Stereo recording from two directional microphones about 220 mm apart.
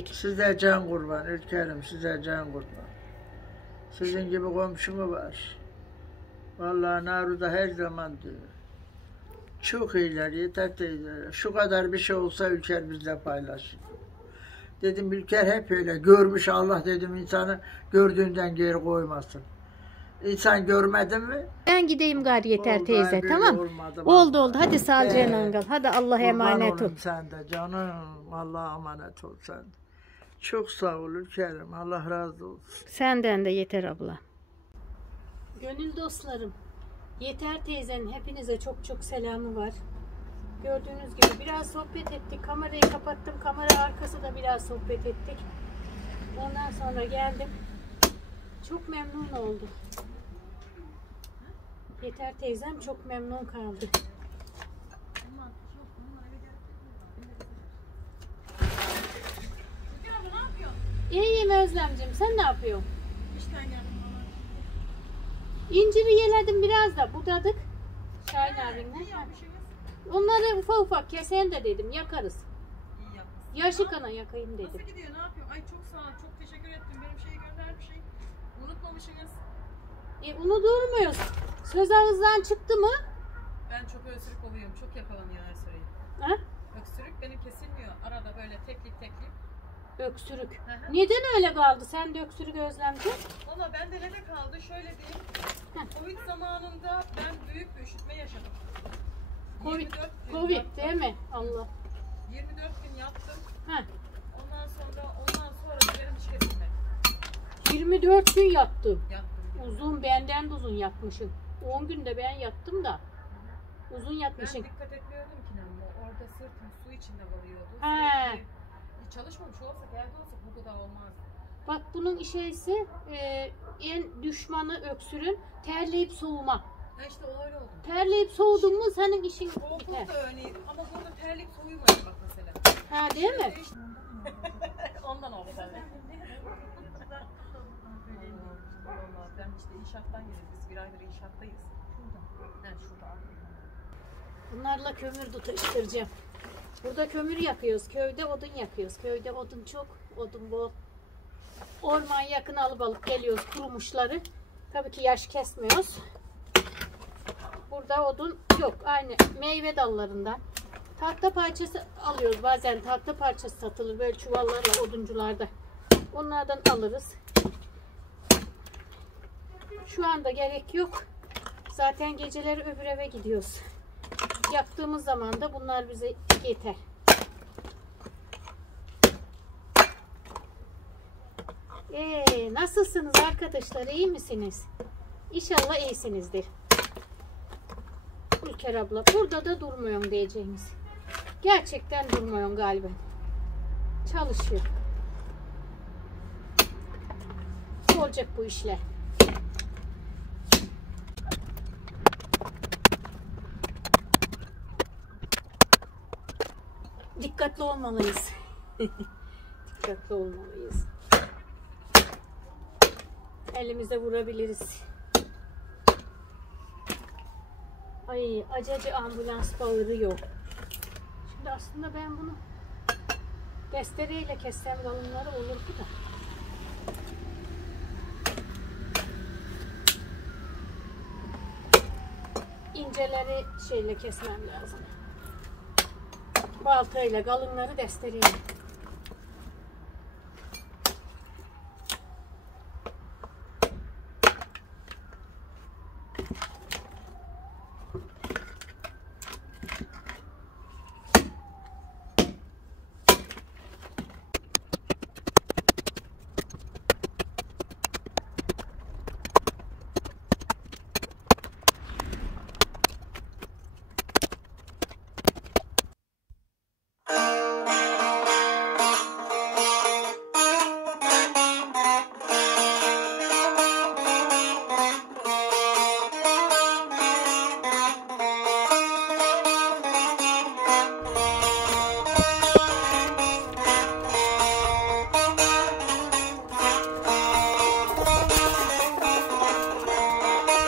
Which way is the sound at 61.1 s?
20° right (ahead or behind).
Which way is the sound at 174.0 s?
10° right (ahead or behind).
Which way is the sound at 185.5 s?
10° right (ahead or behind).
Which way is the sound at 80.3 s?
20° right (ahead or behind).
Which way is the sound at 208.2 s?
20° right (ahead or behind).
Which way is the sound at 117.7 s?
20° right (ahead or behind).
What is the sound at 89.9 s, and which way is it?
A woman's voice, 20° right (ahead or behind).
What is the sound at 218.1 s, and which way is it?
A woman's voice, 10° right (ahead or behind).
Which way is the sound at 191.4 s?
20° right (ahead or behind).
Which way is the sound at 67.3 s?
20° right (ahead or behind).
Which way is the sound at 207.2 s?
20° right (ahead or behind).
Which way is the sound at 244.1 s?
10° right (ahead or behind).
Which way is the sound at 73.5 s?
20° right (ahead or behind).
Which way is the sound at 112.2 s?
20° right (ahead or behind).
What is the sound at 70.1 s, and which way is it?
Speech, 20° right (ahead or behind).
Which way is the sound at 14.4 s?
20° right (ahead or behind).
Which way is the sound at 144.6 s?
25° right (ahead or behind).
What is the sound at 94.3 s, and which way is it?
Speech, 45° left (ahead or behind).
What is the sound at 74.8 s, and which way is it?
A woman's voice, 50° left (ahead or behind).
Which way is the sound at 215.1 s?
10° right (ahead or behind).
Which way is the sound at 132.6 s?
20° right (ahead or behind).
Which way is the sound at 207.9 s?
10° right (ahead or behind).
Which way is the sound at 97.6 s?
45° left (ahead or behind).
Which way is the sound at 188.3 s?
15° right (ahead or behind).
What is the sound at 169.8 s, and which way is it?
A woman's voice, 20° right (ahead or behind).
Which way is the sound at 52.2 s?
20° right (ahead or behind).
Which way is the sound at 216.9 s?
10° right (ahead or behind).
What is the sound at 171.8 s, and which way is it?
A woman's voice, 25° right (ahead or behind).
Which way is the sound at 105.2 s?
10° right (ahead or behind).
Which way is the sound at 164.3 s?
10° right (ahead or behind).